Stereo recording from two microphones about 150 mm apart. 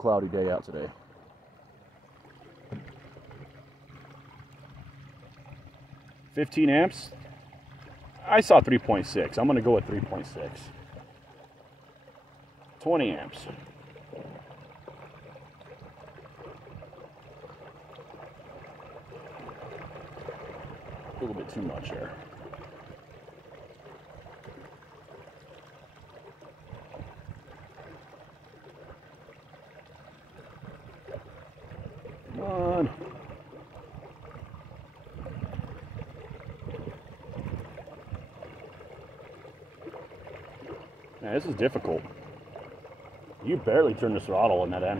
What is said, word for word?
cloudy day out today. fifteen amps. I saw three point six. I'm going to go with three point six. twenty amps. A little bit too much there. Come on. Man, this is difficult. You barely turn the throttle on that end.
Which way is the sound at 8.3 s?
Centre (ahead or behind).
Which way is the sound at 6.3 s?
5° right (ahead or behind).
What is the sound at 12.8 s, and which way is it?
Speech, centre (ahead or behind).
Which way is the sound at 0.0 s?
25° right (ahead or behind).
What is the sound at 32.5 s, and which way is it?
Boat, 10° right (ahead or behind).